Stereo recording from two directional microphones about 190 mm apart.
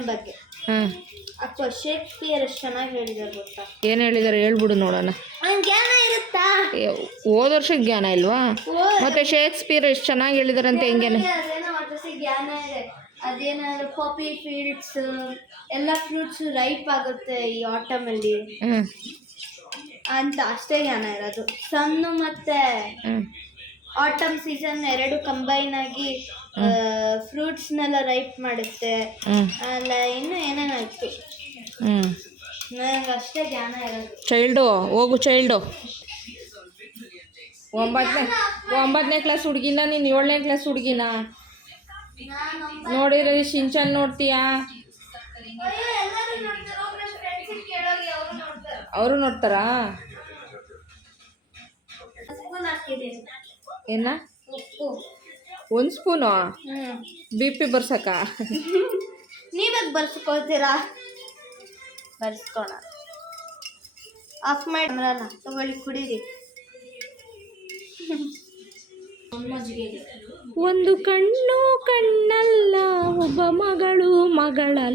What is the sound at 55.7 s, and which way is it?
A woman's voice, 20° right (ahead or behind).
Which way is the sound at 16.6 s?
20° right (ahead or behind).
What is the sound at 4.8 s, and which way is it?
A woman's voice, 40° right (ahead or behind).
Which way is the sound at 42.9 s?
20° right (ahead or behind).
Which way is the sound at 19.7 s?
30° right (ahead or behind).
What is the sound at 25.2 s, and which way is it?
Speech, 25° right (ahead or behind).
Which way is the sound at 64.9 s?
10° right (ahead or behind).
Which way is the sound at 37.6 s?
10° right (ahead or behind).